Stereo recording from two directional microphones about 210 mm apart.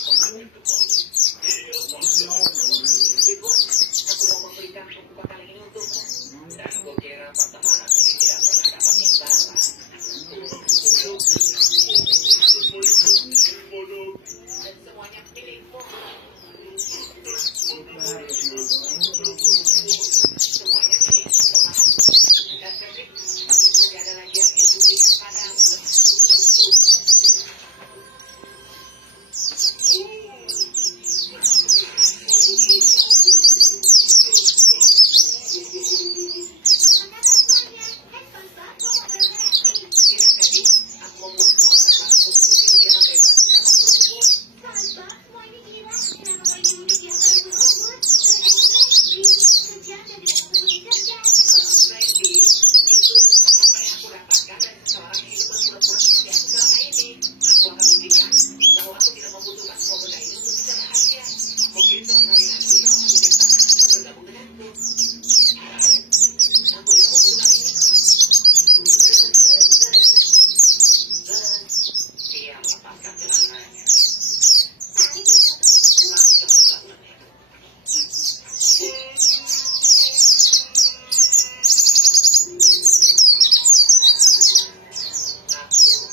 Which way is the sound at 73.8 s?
15° left (ahead or behind).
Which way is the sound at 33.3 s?
20° left (ahead or behind).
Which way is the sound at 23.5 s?
15° left (ahead or behind).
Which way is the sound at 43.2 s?
15° left (ahead or behind).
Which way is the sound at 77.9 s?
15° left (ahead or behind).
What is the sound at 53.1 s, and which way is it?
Chirp, 20° left (ahead or behind).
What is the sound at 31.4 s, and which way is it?
Bird, 15° left (ahead or behind).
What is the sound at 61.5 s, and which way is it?
Bird, 15° left (ahead or behind).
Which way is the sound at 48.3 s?
15° left (ahead or behind).